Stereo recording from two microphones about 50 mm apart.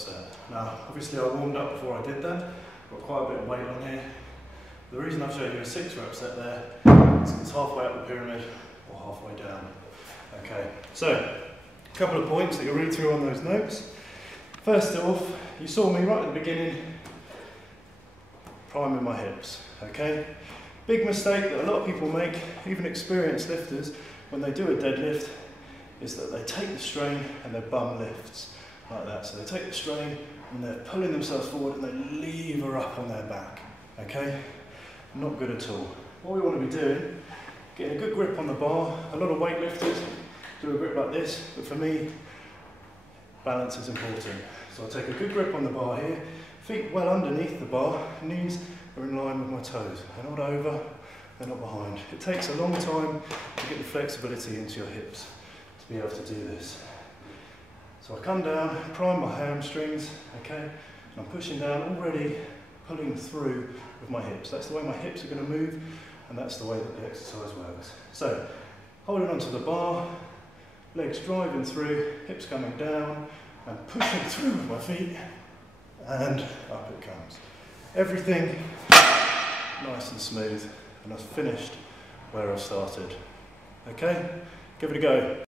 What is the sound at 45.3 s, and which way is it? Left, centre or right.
Speech, centre.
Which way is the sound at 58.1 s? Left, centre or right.
Centre.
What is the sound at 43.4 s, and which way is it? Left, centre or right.
Speech, centre.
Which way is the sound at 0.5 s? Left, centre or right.
Centre.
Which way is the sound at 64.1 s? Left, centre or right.
Centre.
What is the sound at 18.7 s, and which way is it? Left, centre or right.
A man's voice, centre.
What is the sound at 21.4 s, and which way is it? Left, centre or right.
A man's voice, centre.